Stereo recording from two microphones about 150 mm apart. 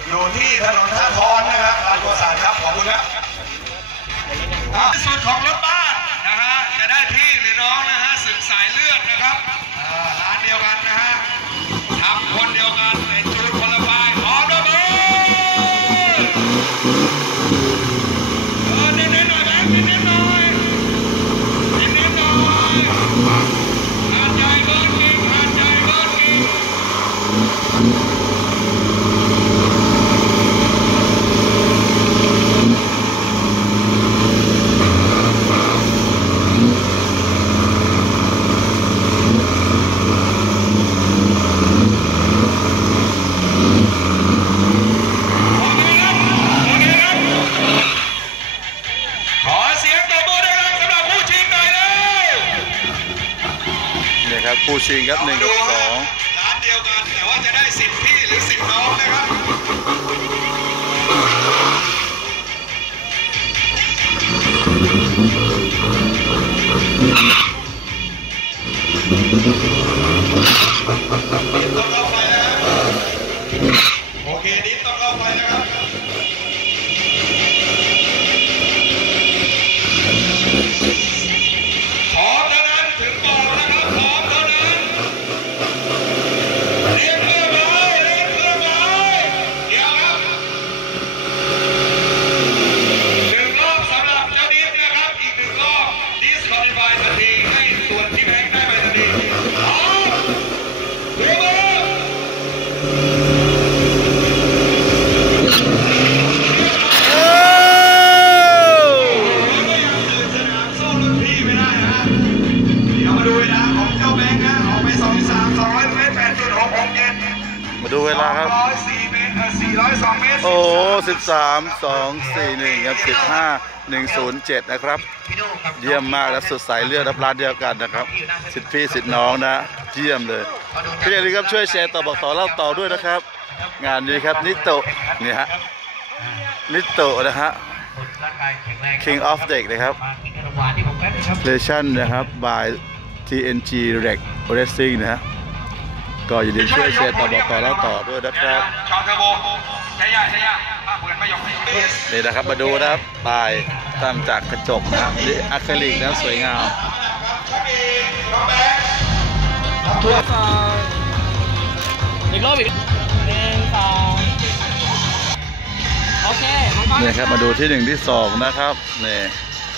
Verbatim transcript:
อยู่ที่ถนนท่าทอนนะครับราชโยสารครับขอบคุณครับสุดของรถบ้านนะฮะจะได้พี่หรือน้องนะฮะศึกสายเลือดนะครับร้านเดียวกันนะฮะทำคนเดียวกันในจุดคนละใบพร้อมแล้วมั้ยเออเน้นๆหน่อยนะเน้นๆหน่อยเน้นๆหน่อยหาดใหญ่เบิร์ดกิ้งหาดใหญ่เบิร์ดกิ้งคู่ชิงครับหนึ่งกับสองร้านเดียวกันแต่ว่าจะได้สิบพี่หรือสิบน้องนะครับต้องเข้าไปนะครับโอเคนี้ต้องเข้าไปนะครับพร้อมแล้วนั้นถึงบอกนะครับพร้อมแล้วนั้นเล่นเพื่อไว้เล่นเพื่อไว้เดี๋ยวครับหนึ่งรอบสำหรับเจ้าดิฟนะครับอีกหนึ่งรอบดิสคอลิฟายทันทีให้ส่วนที่แบงค์ได้ไปทันทีพร้อมเดี๋ยวมามาดูเวลาครับโอ้สิบสามสองสี่หนึ่งครับสิบห้าหนึ่งศูนย์เจ็ดนะครับเยี่ยมมากและสุดสายเลือดรับร้านเดียวกันนะครับสิทธิ์พี่สิทธิ์น้องนะเยี่ยมเลยพี่อย่าลืมครับช่วยแชร์ต่อบอกต่อเล่าต่อด้วยนะครับงานนี้ครับนิโตะนี่ฮะนิโตะนะฮะ King of Deck นะครับเลชั่นนะครับ by ที เอ็น จี Racing นะฮะก็อย่าลืมช่วยแชร์ต่อบอกต่อเล่าต่อด้วยนะครับนี่นะครับมาดูนะครับปลายตามจากกระจกนะครับนี่อะคริลิกนะสวยงามอีกรอบอีกหนึ่งสองโอเคนี่ครับมาดูที่หนึ่งที่สองนะครับนี่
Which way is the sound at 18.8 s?
40° left (ahead or behind).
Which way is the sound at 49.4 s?
40° left (ahead or behind).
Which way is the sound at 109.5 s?
45° left (ahead or behind).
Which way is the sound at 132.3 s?
Centre (ahead or behind).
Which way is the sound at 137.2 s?
5° left (ahead or behind).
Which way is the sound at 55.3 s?
55° left (ahead or behind).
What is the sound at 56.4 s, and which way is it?
Music, 55° left (ahead or behind).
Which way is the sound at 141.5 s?
15° left (ahead or behind).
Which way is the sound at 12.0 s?
40° left (ahead or behind).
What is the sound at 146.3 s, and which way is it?
Speech, 15° left (ahead or behind).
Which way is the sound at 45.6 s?
40° left (ahead or behind).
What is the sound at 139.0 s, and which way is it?
Speech, 15° left (ahead or behind).